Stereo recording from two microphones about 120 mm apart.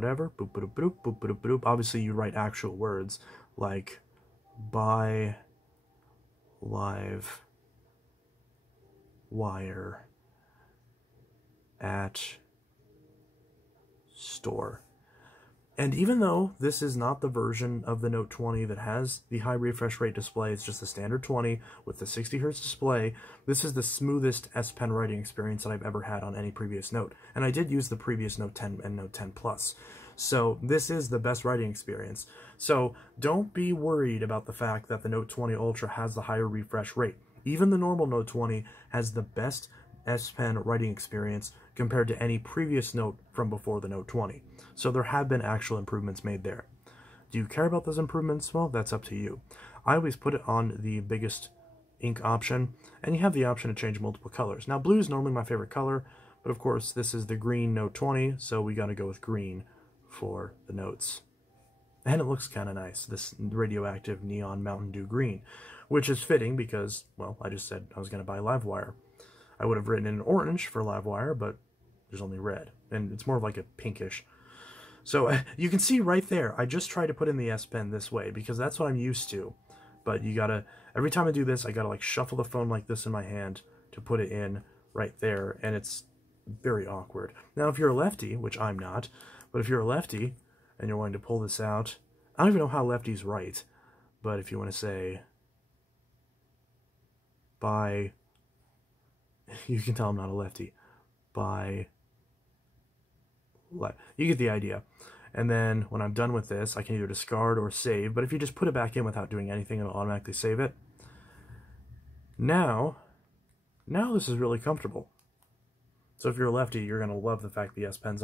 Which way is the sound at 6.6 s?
5° left (ahead or behind).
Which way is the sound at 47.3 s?
10° left (ahead or behind).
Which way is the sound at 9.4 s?
5° left (ahead or behind).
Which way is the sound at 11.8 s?
10° left (ahead or behind).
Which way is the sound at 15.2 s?
15° left (ahead or behind).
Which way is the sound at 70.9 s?
10° left (ahead or behind).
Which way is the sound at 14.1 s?
5° left (ahead or behind).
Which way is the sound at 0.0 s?
5° left (ahead or behind).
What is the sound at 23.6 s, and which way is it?
Speech, 15° left (ahead or behind).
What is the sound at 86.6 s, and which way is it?
Speech, 20° left (ahead or behind).